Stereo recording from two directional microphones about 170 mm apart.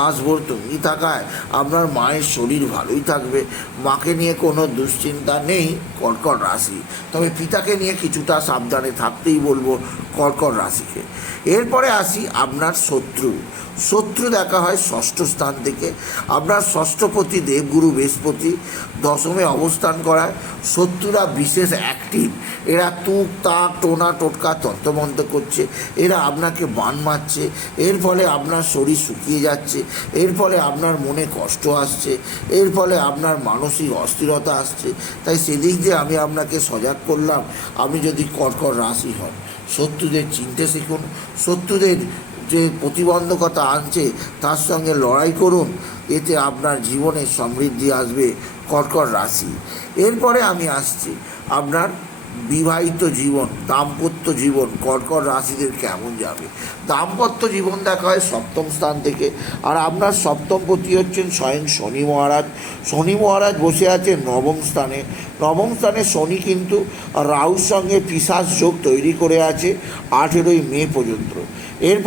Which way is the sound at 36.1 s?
25° left (ahead or behind).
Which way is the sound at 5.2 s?
35° left (ahead or behind).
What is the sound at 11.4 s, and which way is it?
A man's voice, 15° left (ahead or behind).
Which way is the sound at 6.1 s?
20° left (ahead or behind).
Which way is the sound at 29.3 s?
25° left (ahead or behind).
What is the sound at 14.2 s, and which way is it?
A man's voice, 20° left (ahead or behind).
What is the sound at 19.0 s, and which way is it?
Speech, 15° left (ahead or behind).